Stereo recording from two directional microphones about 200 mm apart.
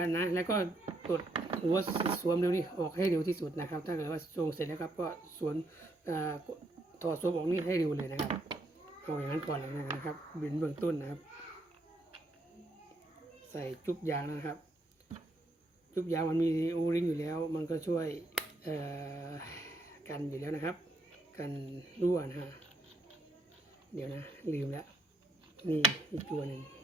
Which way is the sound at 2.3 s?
15° left (ahead or behind).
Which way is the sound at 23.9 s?
10° left (ahead or behind).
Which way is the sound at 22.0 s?
15° left (ahead or behind).